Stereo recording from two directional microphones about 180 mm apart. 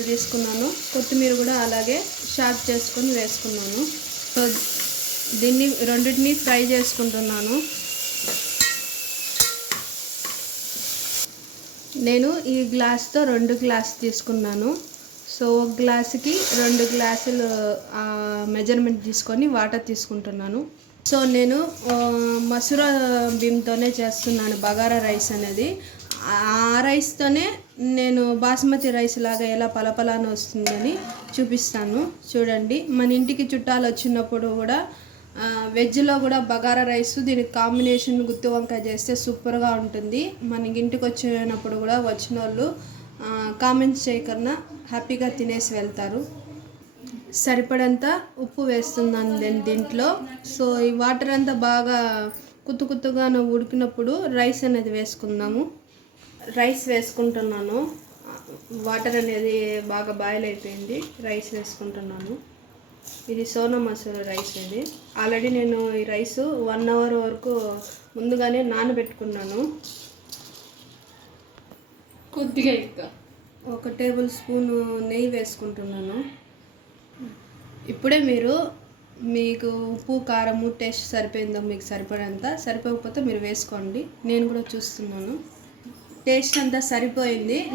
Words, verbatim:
తీసుకున్నాను. కొత్తిమీర కూడా అలాగే షార్ప్ చేసుకొని వేసుకున్నాను. సో దీన్ని రెండింటిని ఫ్రై చేసుకుంటున్నాను. నేను ఈ గ్లాస్తో రెండు గ్లాస్ తీసుకున్నాను. సో ఒక గ్లాసుకి రెండు గ్లాసులు మెజర్మెంట్ తీసుకొని వాటర్ తీసుకుంటున్నాను. సో నేను మసూర బియ్యంతోనే చేస్తున్నాను బగారా రైస్ అనేది. ఆ రైస్తోనే నేను బాస్మతి రైస్ లాగా ఎలా పలపలాన వస్తుందని చూపిస్తాను. చూడండి, మన ఇంటికి చుట్టాలు వచ్చినప్పుడు కూడా వెజ్లో కూడా బగారా రైస్ దీనికి కాంబినేషన్ గుత్తి వంకాయ చేస్తే సూపర్గా ఉంటుంది. మనకి ఇంటికి వచ్చినప్పుడు కూడా వచ్చిన వాళ్ళు కామెంట్స్ చేయకన్నా హ్యాపీగా తినేసి వెళ్తారు. సరిపడంత ఉప్పు వేస్తున్నాను నేను దీంట్లో. సో ఈ వాటర్ అంతా బాగా కుత్తు కుత్తుగా ఉడికినప్పుడు రైస్ అనేది వేసుకుందాము. రైస్ వేసుకుంటున్నాను. వాటర్ అనేది బాగా బాయిల్ అయిపోయింది. రైస్ వేసుకుంటున్నాను. ఇది సోనా మసూర రైస్. ఇది ఆల్రెడీ నేను ఈ రైస్ వన్ అవర్ వరకు ముందుగానే నానబెట్టుకున్నాను. కొద్దిగా ఇంకా ఒక టేబుల్ స్పూన్ నెయ్యి వేసుకుంటున్నాను. ఇప్పుడే మీరు మీకు ఉప్పు కారము టేస్ట్ సరిపోయిందో మీకు సరిపడంత, సరిపోకపోతే మీరు వేసుకోండి. నేను కూడా చూస్తున్నాను. టేస్ట్ అంతా సరిపోయింది.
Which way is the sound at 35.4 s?
55° right (ahead or behind).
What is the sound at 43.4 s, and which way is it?
A woman's voice, 50° right (ahead or behind).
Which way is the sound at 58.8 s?
50° right (ahead or behind).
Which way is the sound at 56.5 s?
50° right (ahead or behind).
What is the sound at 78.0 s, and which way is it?
A woman's voice, 55° right (ahead or behind).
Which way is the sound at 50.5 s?
60° right (ahead or behind).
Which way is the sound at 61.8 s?
45° right (ahead or behind).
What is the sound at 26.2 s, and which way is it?
A woman's voice, 55° right (ahead or behind).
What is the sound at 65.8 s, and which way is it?
Speech, 45° right (ahead or behind).